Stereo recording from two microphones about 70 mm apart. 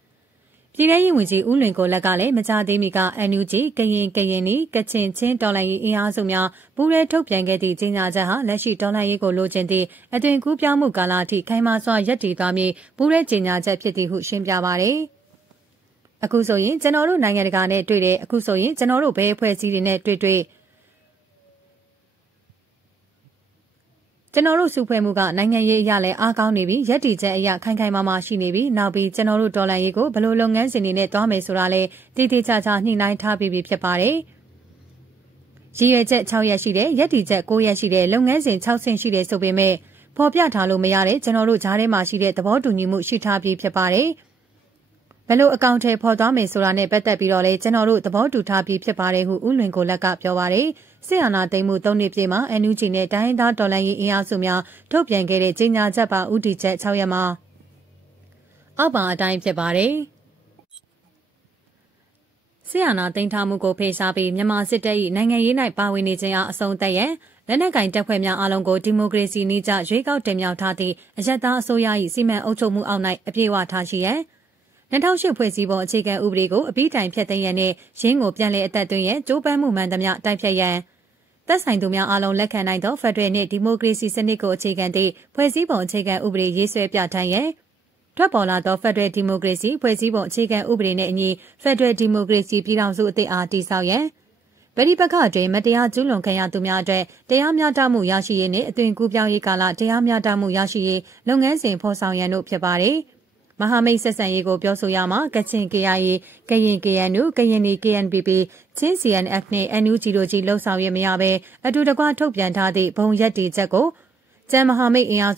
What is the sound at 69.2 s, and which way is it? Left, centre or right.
A woman's voice, right.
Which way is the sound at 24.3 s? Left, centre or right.
Right.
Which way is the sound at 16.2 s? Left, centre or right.
Right.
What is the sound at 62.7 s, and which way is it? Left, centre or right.
A woman's voice, right.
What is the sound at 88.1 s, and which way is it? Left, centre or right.
A woman's voice, right.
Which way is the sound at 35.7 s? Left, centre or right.
Right.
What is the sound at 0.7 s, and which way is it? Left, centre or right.
Speech, right.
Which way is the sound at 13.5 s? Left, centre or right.
Right.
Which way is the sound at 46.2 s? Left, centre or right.
Right.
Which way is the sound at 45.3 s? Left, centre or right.
Right.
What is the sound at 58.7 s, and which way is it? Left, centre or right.
A woman's voice, right.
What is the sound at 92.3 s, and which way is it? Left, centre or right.
A woman's voice, right.